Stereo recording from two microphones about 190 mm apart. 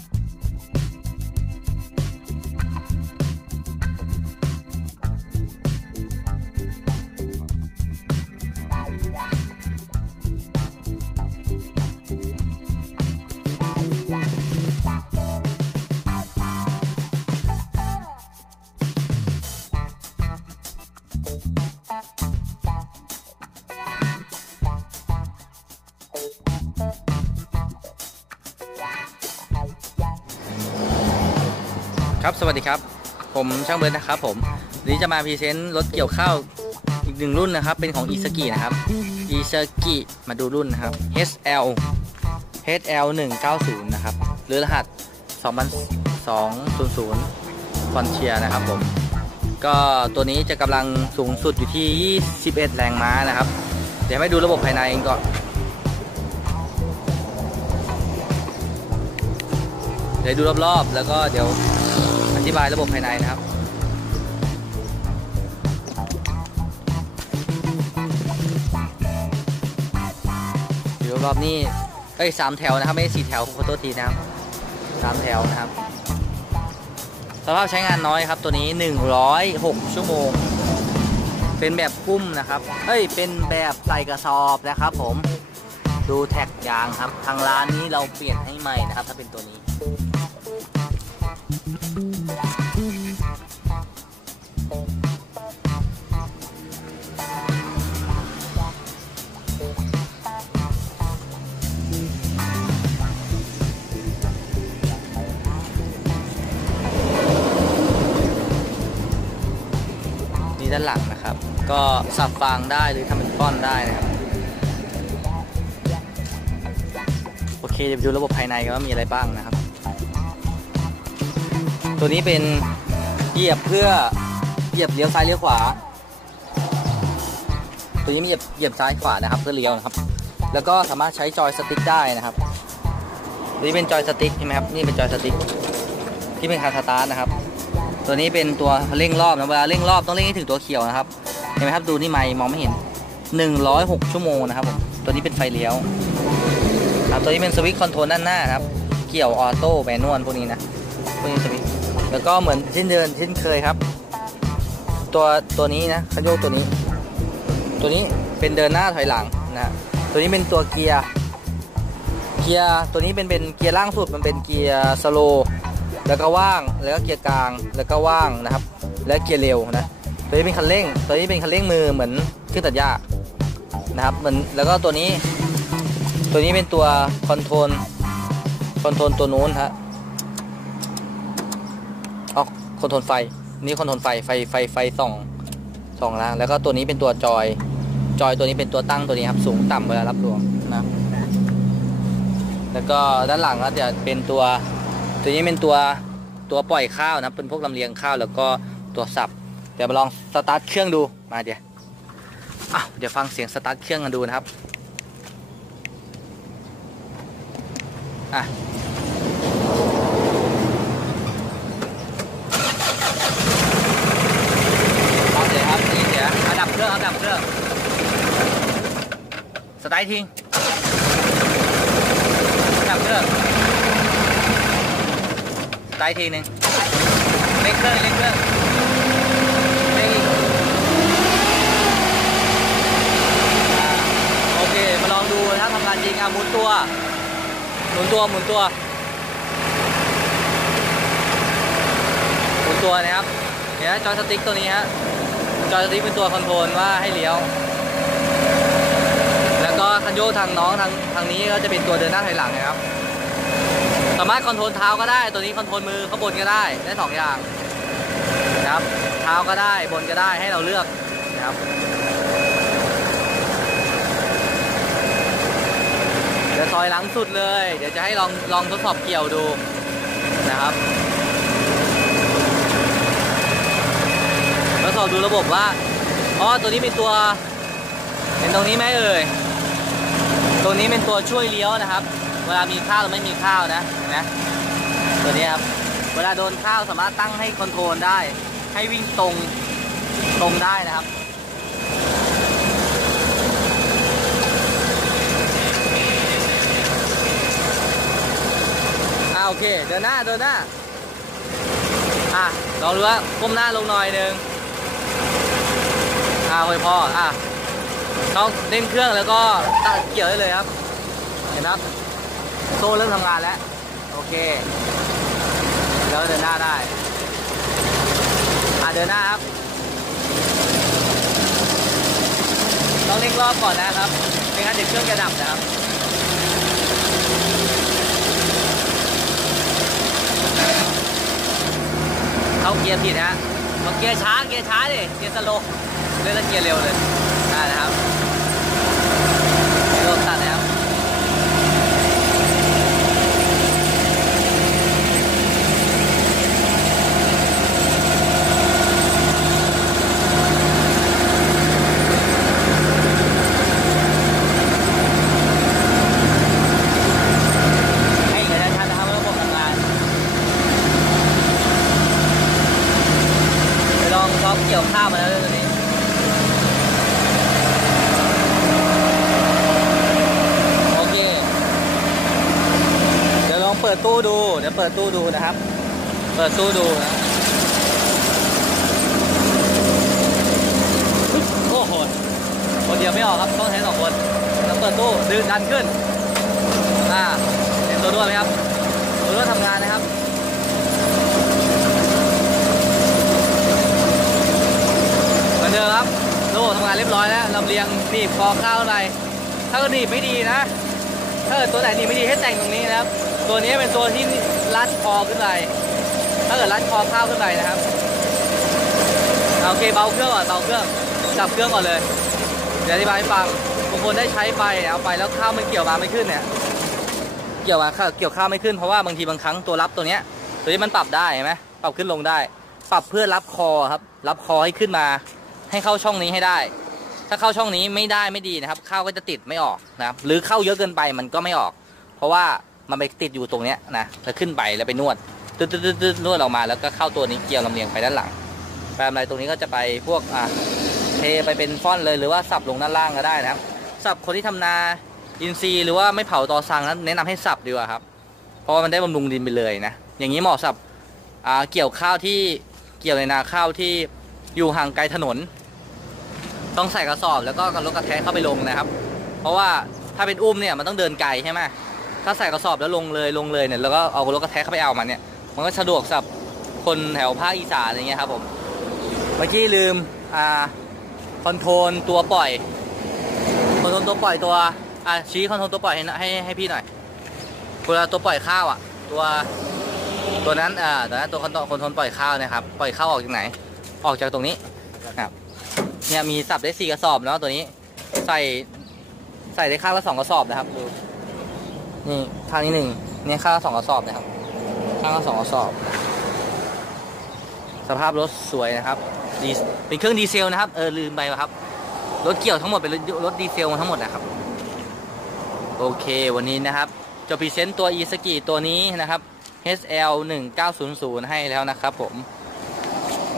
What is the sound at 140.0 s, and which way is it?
Speech, centre (ahead or behind).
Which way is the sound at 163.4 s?
10° right (ahead or behind).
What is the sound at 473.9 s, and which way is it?
Speech, 20° right (ahead or behind).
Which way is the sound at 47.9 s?
5° right (ahead or behind).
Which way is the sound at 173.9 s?
5° right (ahead or behind).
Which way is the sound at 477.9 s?
Centre (ahead or behind).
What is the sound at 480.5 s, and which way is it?
Speech, centre (ahead or behind).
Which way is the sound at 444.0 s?
10° left (ahead or behind).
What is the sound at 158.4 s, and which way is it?
Speech, 5° right (ahead or behind).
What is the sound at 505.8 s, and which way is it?
Speech, 5° right (ahead or behind).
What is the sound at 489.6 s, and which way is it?
Speech, 10° right (ahead or behind).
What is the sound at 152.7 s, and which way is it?
Speech, 15° right (ahead or behind).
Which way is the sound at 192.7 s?
Centre (ahead or behind).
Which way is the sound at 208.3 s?
5° left (ahead or behind).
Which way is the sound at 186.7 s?
Centre (ahead or behind).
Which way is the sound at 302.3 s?
5° left (ahead or behind).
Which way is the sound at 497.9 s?
10° right (ahead or behind).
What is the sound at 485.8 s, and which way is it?
Speech, 5° left (ahead or behind).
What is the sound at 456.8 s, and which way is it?
Speech, 5° right (ahead or behind).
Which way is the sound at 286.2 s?
10° left (ahead or behind).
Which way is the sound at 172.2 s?
10° right (ahead or behind).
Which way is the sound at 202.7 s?
Centre (ahead or behind).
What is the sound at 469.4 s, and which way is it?
Speech, 15° right (ahead or behind).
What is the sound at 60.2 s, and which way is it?
Speech, centre (ahead or behind).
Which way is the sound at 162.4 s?
25° right (ahead or behind).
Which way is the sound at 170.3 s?
10° right (ahead or behind).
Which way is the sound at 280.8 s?
5° left (ahead or behind).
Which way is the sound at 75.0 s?
10° left (ahead or behind).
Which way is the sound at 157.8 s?
20° right (ahead or behind).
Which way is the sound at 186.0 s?
Centre (ahead or behind).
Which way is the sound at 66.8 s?
Centre (ahead or behind).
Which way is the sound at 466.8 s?
5° right (ahead or behind).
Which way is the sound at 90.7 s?
Centre (ahead or behind).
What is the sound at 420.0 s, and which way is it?
Speech, centre (ahead or behind).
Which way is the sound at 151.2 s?
Centre (ahead or behind).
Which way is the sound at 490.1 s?
10° right (ahead or behind).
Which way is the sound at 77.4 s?
Centre (ahead or behind).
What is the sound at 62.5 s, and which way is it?
Speech, centre (ahead or behind).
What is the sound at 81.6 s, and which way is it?
Speech, 5° left (ahead or behind).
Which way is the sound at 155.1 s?
Centre (ahead or behind).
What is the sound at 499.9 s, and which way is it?
Speech, centre (ahead or behind).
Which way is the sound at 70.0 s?
Centre (ahead or behind).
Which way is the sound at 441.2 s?
10° left (ahead or behind).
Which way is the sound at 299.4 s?
20° left (ahead or behind).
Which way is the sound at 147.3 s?
Centre (ahead or behind).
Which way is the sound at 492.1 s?
10° right (ahead or behind).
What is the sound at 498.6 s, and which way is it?
Speech, 10° left (ahead or behind).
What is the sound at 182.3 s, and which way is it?
Speech, 5° right (ahead or behind).